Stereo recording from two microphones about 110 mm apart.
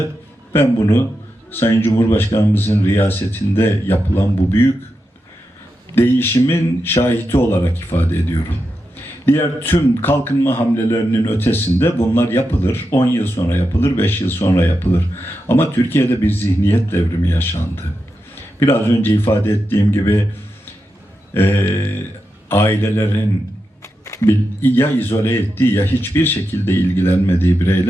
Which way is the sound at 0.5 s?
20° left (ahead or behind).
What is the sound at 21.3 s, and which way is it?
Speech, 20° left (ahead or behind).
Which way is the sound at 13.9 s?
20° left (ahead or behind).